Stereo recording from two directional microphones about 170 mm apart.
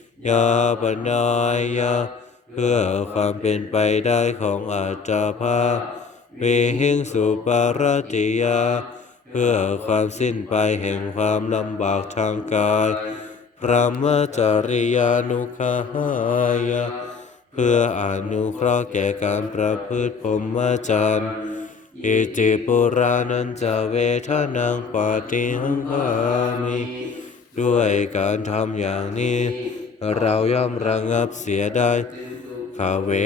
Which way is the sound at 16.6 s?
50° left (ahead or behind).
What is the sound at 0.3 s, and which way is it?
Mantra, 45° left (ahead or behind).